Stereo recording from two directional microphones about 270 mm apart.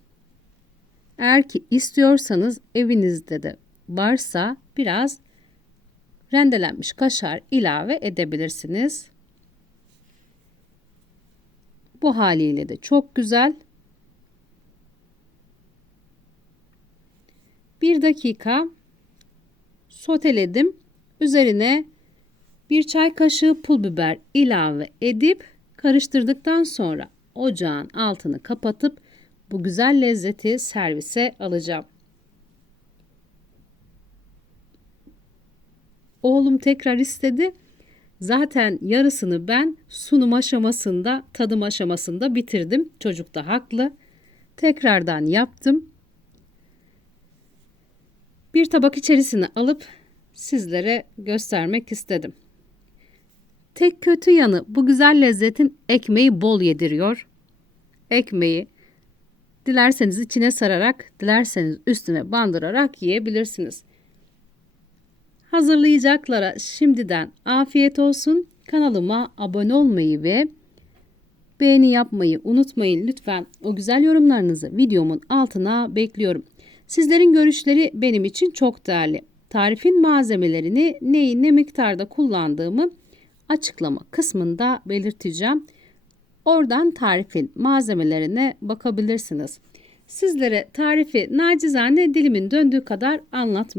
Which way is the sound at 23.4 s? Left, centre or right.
Centre.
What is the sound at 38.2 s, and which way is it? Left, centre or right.
Speech, centre.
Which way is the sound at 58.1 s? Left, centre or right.
Centre.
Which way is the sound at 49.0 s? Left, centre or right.
Centre.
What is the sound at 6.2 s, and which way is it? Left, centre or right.
Speech, centre.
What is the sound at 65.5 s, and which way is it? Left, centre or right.
A woman's voice, centre.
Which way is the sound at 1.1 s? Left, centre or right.
Centre.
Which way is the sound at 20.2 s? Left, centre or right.
Centre.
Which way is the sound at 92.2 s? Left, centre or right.
Centre.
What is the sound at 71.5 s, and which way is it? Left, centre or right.
A woman's voice, centre.